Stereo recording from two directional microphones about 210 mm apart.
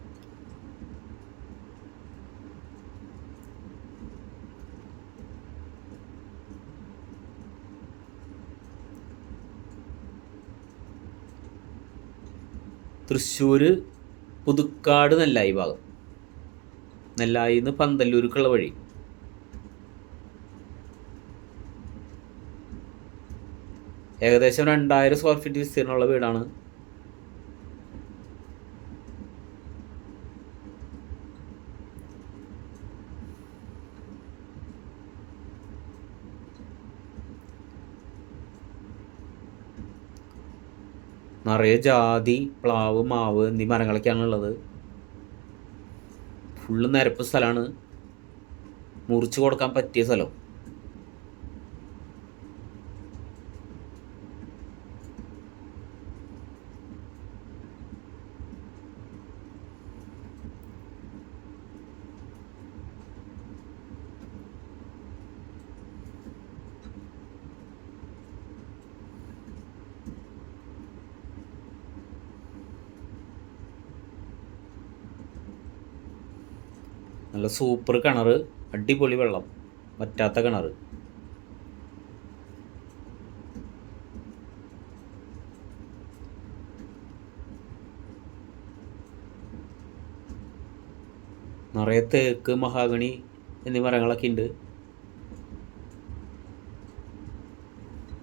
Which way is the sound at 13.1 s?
25° left (ahead or behind).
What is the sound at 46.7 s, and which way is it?
Speech, 20° left (ahead or behind).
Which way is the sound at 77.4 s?
25° left (ahead or behind).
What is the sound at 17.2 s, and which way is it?
Speech, 25° left (ahead or behind).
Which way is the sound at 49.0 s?
20° left (ahead or behind).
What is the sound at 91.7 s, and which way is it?
Speech, 25° left (ahead or behind).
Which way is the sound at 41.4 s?
25° left (ahead or behind).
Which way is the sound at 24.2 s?
25° left (ahead or behind).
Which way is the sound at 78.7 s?
20° left (ahead or behind).